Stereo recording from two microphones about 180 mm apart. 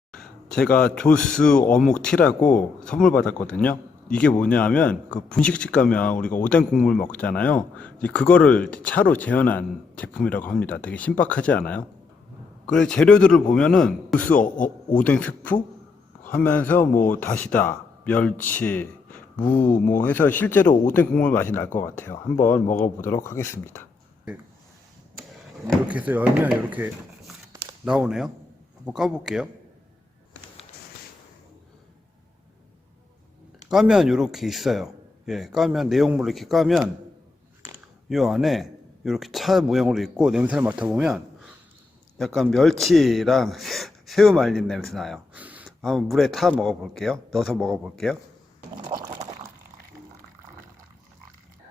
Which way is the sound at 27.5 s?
20° right (ahead or behind).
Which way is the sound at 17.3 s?
10° left (ahead or behind).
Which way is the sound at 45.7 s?
Centre (ahead or behind).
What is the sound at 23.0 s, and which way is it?
Speech, 15° left (ahead or behind).